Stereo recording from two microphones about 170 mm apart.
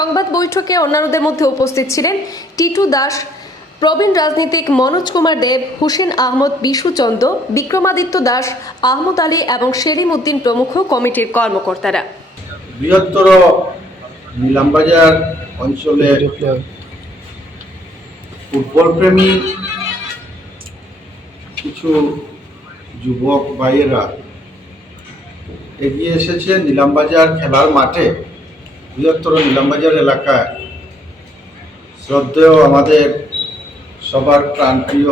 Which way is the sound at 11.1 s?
10° left (ahead or behind).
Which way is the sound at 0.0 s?
25° left (ahead or behind).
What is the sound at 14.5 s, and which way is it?
A man's voice, 10° right (ahead or behind).